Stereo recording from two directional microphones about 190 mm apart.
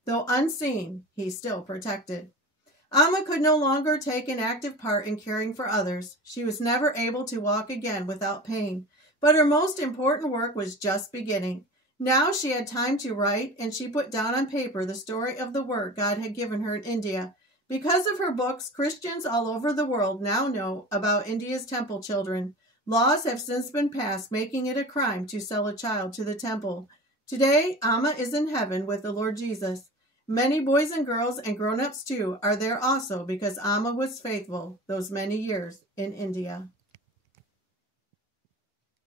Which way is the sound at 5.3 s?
20° left (ahead or behind).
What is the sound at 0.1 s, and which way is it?
Speech, 20° left (ahead or behind).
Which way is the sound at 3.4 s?
20° left (ahead or behind).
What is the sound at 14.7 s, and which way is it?
Speech, 20° left (ahead or behind).